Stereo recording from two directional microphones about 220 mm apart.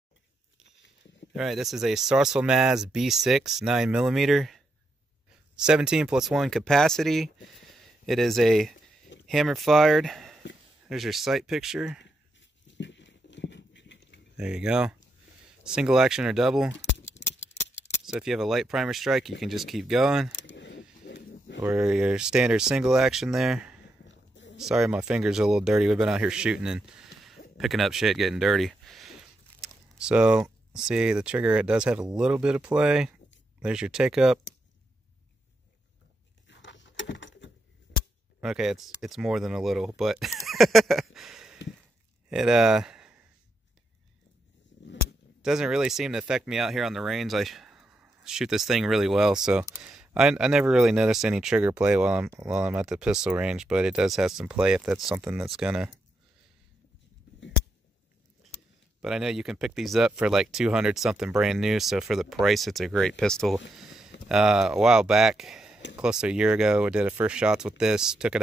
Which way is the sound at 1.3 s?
Centre (ahead or behind).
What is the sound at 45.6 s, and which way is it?
Speech, 5° right (ahead or behind).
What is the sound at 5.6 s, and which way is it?
Speech, 5° right (ahead or behind).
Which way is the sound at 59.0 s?
Centre (ahead or behind).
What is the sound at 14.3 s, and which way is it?
Speech, 5° right (ahead or behind).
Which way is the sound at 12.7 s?
55° left (ahead or behind).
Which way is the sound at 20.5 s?
55° left (ahead or behind).